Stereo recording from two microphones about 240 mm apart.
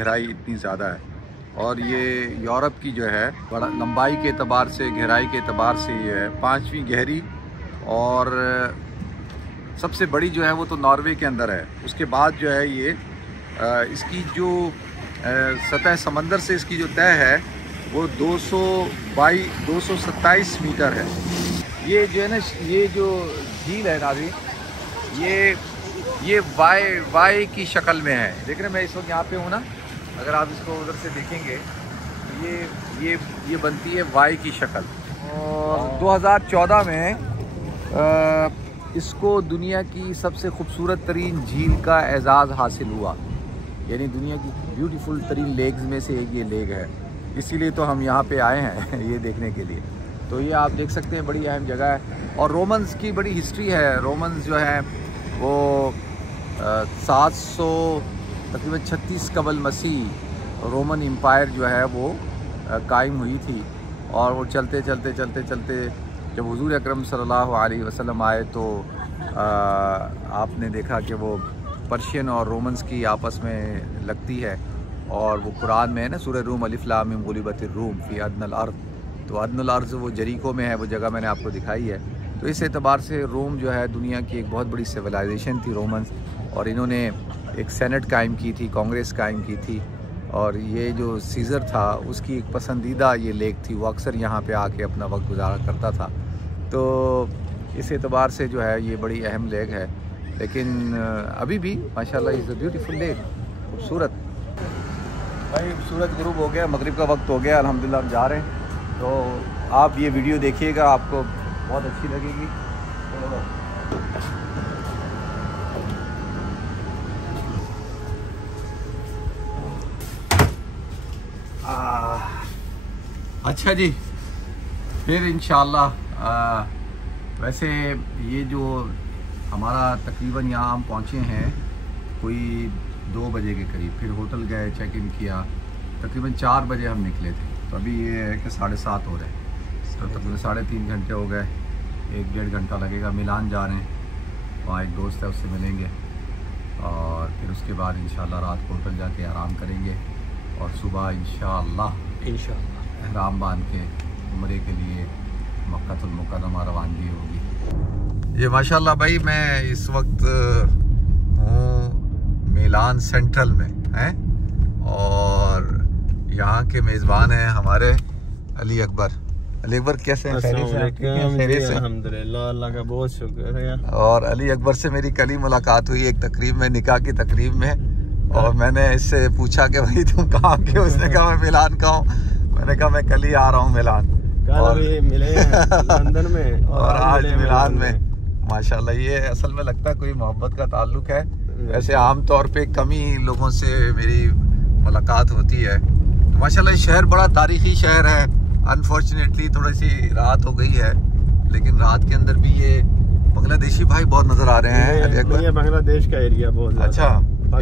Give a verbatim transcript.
गहराई इतनी ज़्यादा है। और ये यूरोप की जो है बड़ा लंबाई के एतबार से, गहराई के एतबार से ये है पाँचवीं गहरी, और सबसे बड़ी जो है वो तो नॉर्वे के अंदर है। उसके बाद जो है ये इसकी जो सतह समंदर से इसकी जो तय है वो दो सौ बाई दो सौ सत्ताईस मीटर है। ये जो है ना, ये जो झील है ना अभी, ये ये वाई वाई की शक्ल में है। देख रहे हैं मैं इस वक्त यहाँ पे हूँ ना, अगर आप इसको उधर से देखेंगे तो ये ये ये बनती है वाई की शक्ल। और दो हज़ार चौदह में आ, इसको दुनिया की सबसे खूबसूरत तरीन झील का एजाज़ हासिल हुआ, यानी दुनिया की ब्यूटीफुल तरीन लेक्स में से एक ये लेक है। इसीलिए तो हम यहाँ पे आए हैं ये देखने के लिए। तो ये आप देख सकते हैं बड़ी अहम जगह है। और रोमन्स की बड़ी हिस्ट्री है। रोमन्स जो है वो सात सौ तकरीबन छत्तीस कबल मसीह रोमन एम्पायर जो है वो कायम हुई थी। और वो चलते चलते चलते चलते जब हुजूर अकरम सल्लल्लाहु अलैहि वसल्लम आए तो आ, आपने देखा कि वो पर्शियन और रोमन्स की आपस में लगती है। और वो कुरान में है ना, सूरह रूम अलिफ लाम मीम गुलिबतिर रूम फी अदनल अर्द, तो अदनल अर्ज़ वो जरीको में है, वो जगह मैंने आपको दिखाई है। तो इस एतबार से रोम जो है दुनिया की एक बहुत बड़ी सिविलाइजेशन थी रोमन्स, और इन्होंने एक सेनेट कायम की थी, कांग्रेस कायम की थी। और ये जो सीज़र था उसकी एक पसंदीदा ये लेक थी, वो अक्सर यहाँ पे आके अपना वक्त गुजारा करता था। तो इस एतबार से जो है ये बड़ी अहम लेक है। लेकिन अभी भी माशाल्लाह इज़ अ ब्यूटीफुल लेक, खूबसूरत। भाई सूरज गुरूब हो गया, मगरिब का वक्त हो गया, अल्हम्दुलिल्लाह हम जा रहे हैं। तो आप ये वीडियो देखिएगा, आपको बहुत अच्छी लगेगी। तो अच्छा जी, फिर इंशाअल्लाह। वैसे ये जो हमारा तकरीबन यहाँ हम पहुँचे हैं कोई दो बजे के करीब, फिर होटल गए, चेक इन किया, तकरीबन चार बजे हम निकले थे। तो अभी ये है कि साढ़े सात हो रहे हैं, तो तकरीबन साढ़े तीन घंटे हो गए, एक डेढ़ घंटा लगेगा। मिलान जा रहे हैं, वहाँ एक दोस्त है उससे मिलेंगे, और फिर उसके बाद इंशाल्लाह रात को होटल जाके आराम करेंगे, और सुबह इंशाल्लाह इंशाल्लाह एहराम बांध के उम्रे के लिए मक्कातुल मुकर्रमा रवानगी होगी। ये माशाल्लाह भाई मैं इस वक्त हूँ मिलान सेंट्रल में हैं, और यहाँ के मेज़बान हैं हमारे अली अकबर। अली अकबर कैसे हैं? अल्हम्दुलिल्लाह, अल्लाह का बहुत शुक्र है। और अली अकबर से मेरी कल ही मुलाकात हुई एक तकरीब में, निकाह की तकरीब में, और मैंने इससे पूछा कि भाई तुम कहाँ के? उसने कहा मैं मिलान का हूँ। मैंने कहा मैं कल ही आ रहा हूँ मिलान, और मिले लंदन में और, और आज मिलान में। माशाल्लाह ये असल में लगता है कोई मोहब्बत का ताल्लुक है। वैसे आम तौर पे कम ही लोगों से मेरी मुलाकात होती है। तो माशाल्लाह शहर बड़ा तारीखी शहर है। अनफॉर्चुनेटली थोड़ी सी रात हो गई है, लेकिन रात के अंदर भी ये बांग्लादेशी भाई बहुत नजर आ रहे हैं। ये बांग्लादेश का एरिया बहुत अच्छा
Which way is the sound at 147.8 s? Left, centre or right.
Centre.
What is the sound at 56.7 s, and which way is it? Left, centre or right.
Speech, left.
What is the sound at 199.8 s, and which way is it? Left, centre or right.
Speech, centre.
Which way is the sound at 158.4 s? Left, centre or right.
Centre.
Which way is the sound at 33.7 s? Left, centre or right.
Centre.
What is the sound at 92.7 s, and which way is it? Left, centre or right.
Speech, centre.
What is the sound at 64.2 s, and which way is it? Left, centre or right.
Speech, centre.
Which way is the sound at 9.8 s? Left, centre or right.
Centre.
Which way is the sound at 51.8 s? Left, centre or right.
Centre.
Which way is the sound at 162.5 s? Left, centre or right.
Centre.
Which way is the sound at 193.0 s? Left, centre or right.
Centre.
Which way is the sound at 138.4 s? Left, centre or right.
Centre.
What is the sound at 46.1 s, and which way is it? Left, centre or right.
Speech, centre.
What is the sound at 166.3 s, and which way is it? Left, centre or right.
Speech, centre.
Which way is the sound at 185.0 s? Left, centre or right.
Centre.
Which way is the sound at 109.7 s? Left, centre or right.
Centre.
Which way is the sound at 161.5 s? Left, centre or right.
Centre.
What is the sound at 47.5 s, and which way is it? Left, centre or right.
Speech, centre.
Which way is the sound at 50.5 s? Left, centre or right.
Left.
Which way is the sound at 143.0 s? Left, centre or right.
Centre.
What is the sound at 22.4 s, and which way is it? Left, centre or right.
Speech, right.